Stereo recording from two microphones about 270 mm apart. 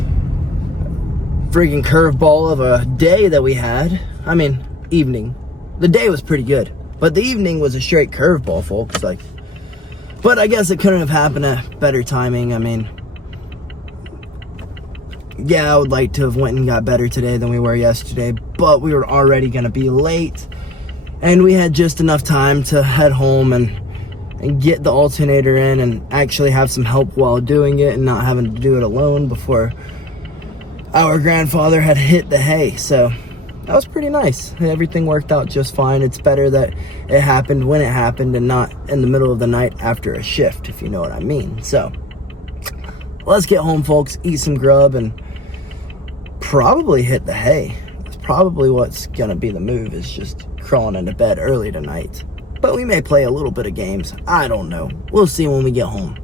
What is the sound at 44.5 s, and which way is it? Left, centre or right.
Speech, right.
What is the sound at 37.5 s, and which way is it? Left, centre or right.
Speech, centre.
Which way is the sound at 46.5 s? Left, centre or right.
Right.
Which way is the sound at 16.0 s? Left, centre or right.
Centre.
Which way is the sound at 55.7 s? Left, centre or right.
Centre.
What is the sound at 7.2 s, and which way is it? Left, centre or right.
Speech, centre.